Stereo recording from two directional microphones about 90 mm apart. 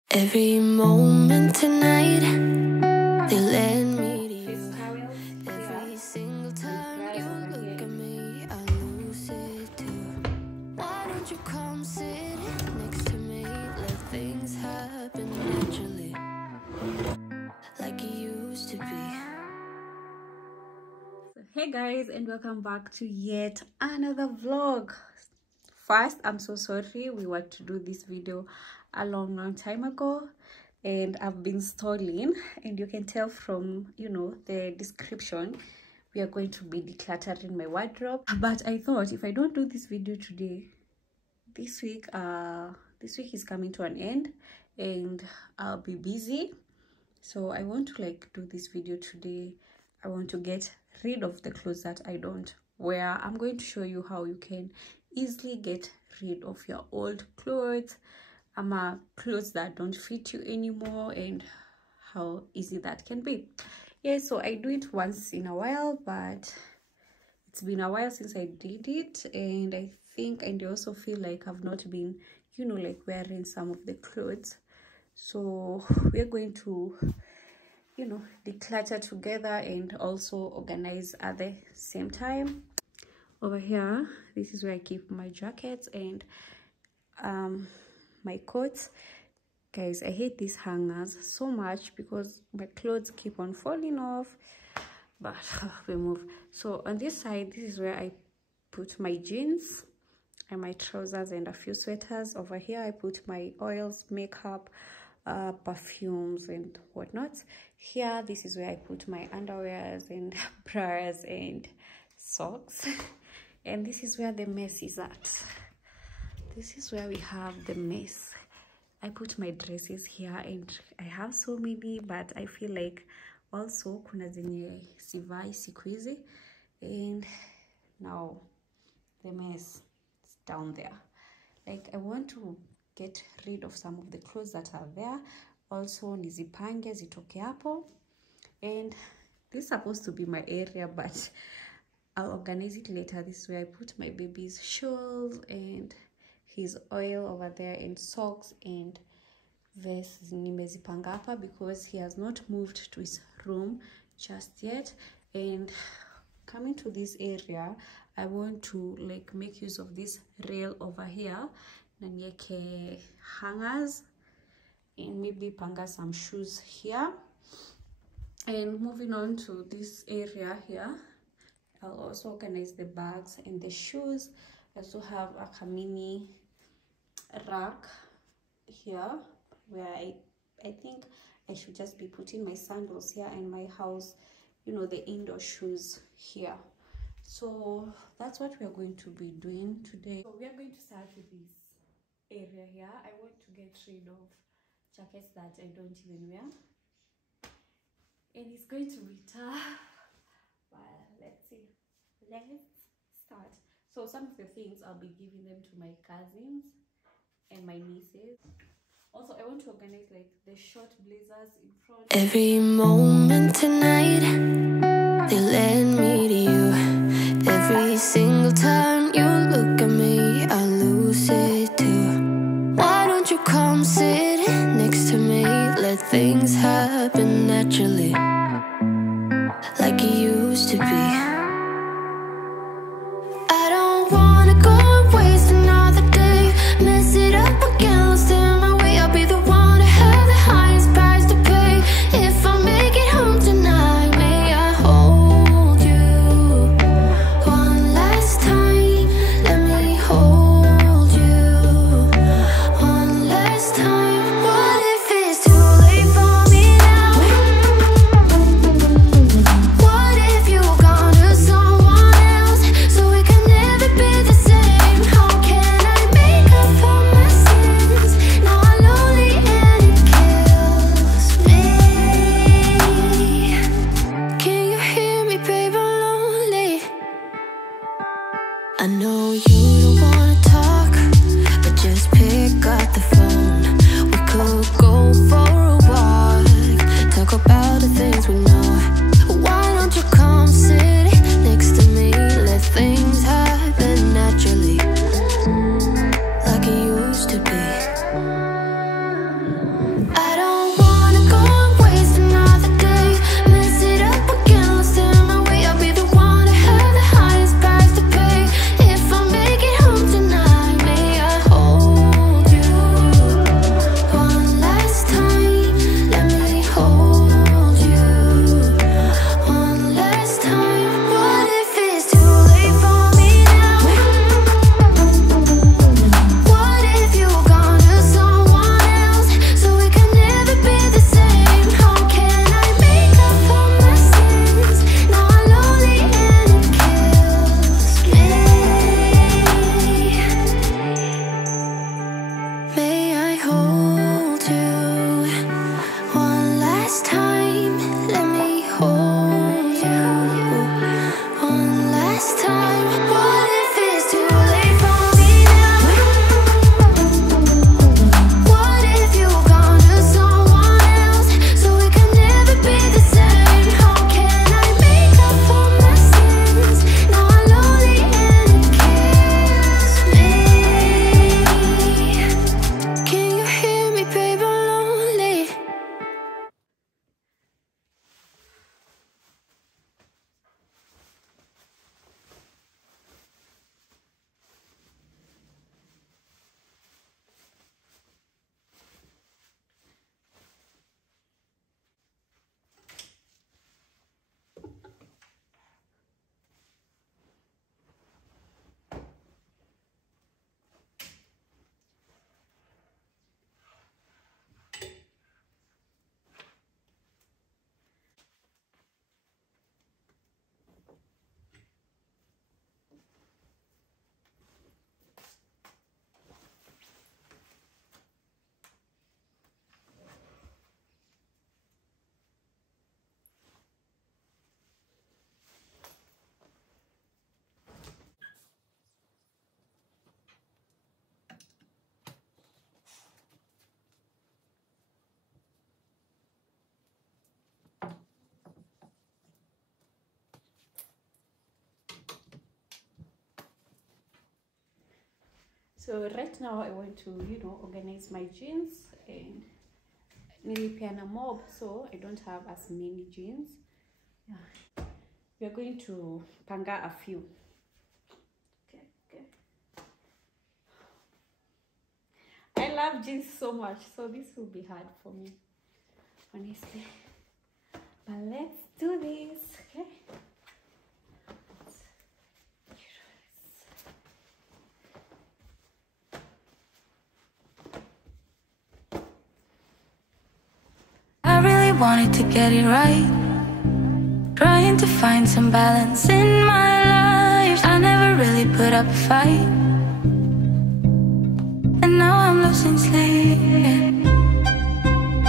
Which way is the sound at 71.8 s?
20° right (ahead or behind).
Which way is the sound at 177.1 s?
45° right (ahead or behind).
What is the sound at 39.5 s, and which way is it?
Speech, 15° right (ahead or behind).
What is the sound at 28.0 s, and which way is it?
Speech, 45° right (ahead or behind).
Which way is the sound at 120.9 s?
5° right (ahead or behind).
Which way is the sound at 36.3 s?
30° right (ahead or behind).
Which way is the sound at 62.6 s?
40° right (ahead or behind).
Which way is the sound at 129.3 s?
40° right (ahead or behind).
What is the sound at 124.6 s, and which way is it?
Speech, 40° right (ahead or behind).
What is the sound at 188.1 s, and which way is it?
Speech, 35° right (ahead or behind).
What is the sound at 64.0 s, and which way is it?
A woman's voice, 15° right (ahead or behind).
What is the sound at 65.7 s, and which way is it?
Speech, 25° right (ahead or behind).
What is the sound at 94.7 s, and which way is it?
Speech, 20° right (ahead or behind).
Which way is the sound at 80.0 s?
50° right (ahead or behind).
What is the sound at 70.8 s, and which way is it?
Speech, 40° right (ahead or behind).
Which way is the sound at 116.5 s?
5° right (ahead or behind).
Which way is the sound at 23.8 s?
20° right (ahead or behind).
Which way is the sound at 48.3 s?
35° right (ahead or behind).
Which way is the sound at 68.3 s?
45° right (ahead or behind).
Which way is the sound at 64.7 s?
45° right (ahead or behind).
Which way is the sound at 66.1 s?
40° right (ahead or behind).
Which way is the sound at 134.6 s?
35° right (ahead or behind).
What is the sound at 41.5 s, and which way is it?
Speech, 10° right (ahead or behind).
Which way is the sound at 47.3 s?
60° right (ahead or behind).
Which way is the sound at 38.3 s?
40° right (ahead or behind).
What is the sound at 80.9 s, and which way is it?
Speech, 30° right (ahead or behind).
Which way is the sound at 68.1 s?
30° right (ahead or behind).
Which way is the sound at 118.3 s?
20° right (ahead or behind).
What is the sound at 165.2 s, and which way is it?
Speech, 55° right (ahead or behind).